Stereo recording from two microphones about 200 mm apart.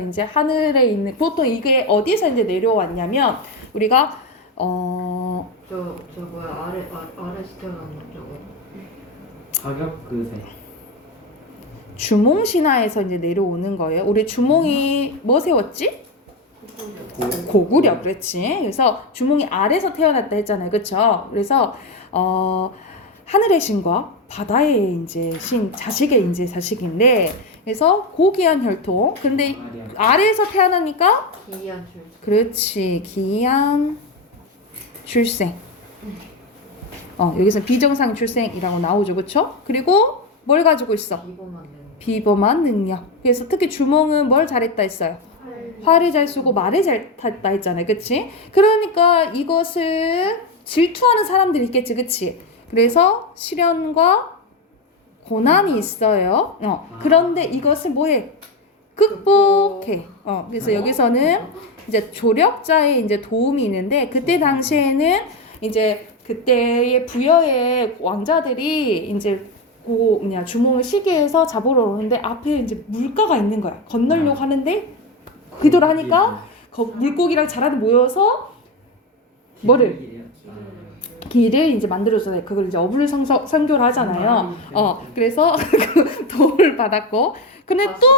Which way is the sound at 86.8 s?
30° left (ahead or behind).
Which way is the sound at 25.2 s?
40° left (ahead or behind).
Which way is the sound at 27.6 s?
30° left (ahead or behind).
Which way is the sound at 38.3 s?
30° left (ahead or behind).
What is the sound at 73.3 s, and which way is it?
A woman's voice, 40° left (ahead or behind).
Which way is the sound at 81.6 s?
25° left (ahead or behind).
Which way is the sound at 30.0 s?
35° left (ahead or behind).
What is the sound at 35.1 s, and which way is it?
A woman's voice, 30° left (ahead or behind).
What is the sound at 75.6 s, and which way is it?
A woman's voice, 15° left (ahead or behind).